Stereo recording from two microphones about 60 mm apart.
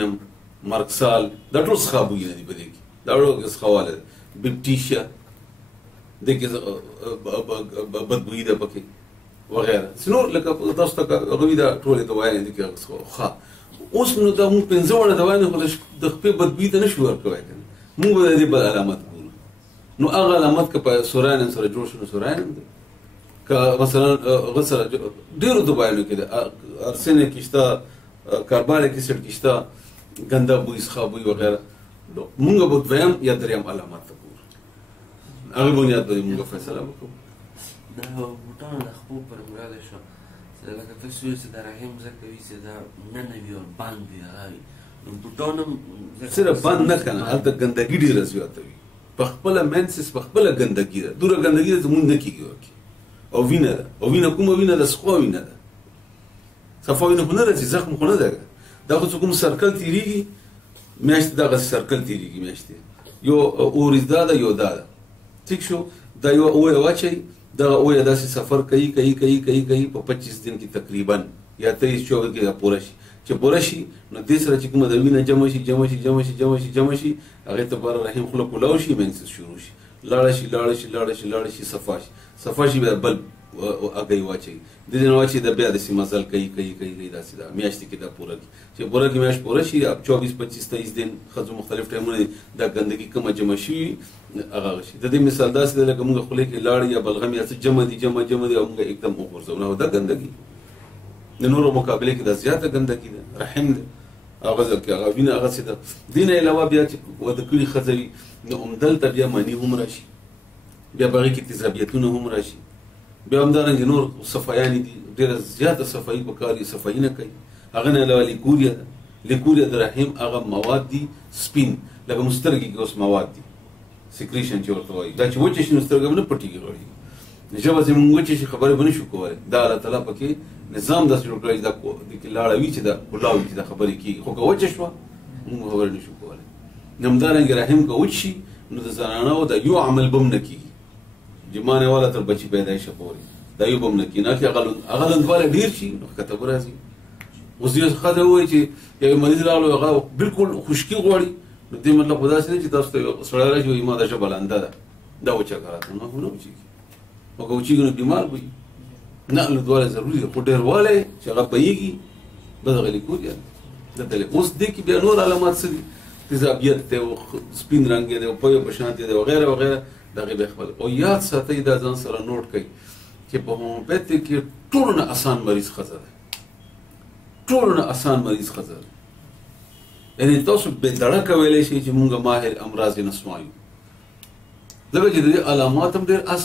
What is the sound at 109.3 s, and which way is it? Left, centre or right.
A man's voice, centre.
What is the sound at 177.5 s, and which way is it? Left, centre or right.
Speech, centre.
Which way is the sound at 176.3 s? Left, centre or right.
Centre.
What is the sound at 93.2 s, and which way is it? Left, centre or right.
A man's voice, centre.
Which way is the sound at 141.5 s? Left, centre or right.
Centre.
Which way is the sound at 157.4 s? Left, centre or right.
Centre.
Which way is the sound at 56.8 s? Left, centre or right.
Centre.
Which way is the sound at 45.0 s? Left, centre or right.
Right.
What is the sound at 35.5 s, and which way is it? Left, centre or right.
A man's voice, centre.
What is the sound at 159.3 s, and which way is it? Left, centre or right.
Speech, centre.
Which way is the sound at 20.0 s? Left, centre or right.
Centre.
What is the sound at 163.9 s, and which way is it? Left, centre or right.
Speech, centre.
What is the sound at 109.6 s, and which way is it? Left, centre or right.
A man's voice, centre.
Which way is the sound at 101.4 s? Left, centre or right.
Centre.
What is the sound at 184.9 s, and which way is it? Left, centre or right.
Speech, centre.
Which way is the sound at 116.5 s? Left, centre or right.
Centre.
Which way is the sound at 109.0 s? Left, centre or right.
Left.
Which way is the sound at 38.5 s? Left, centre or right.
Right.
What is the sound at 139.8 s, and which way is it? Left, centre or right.
Speech, centre.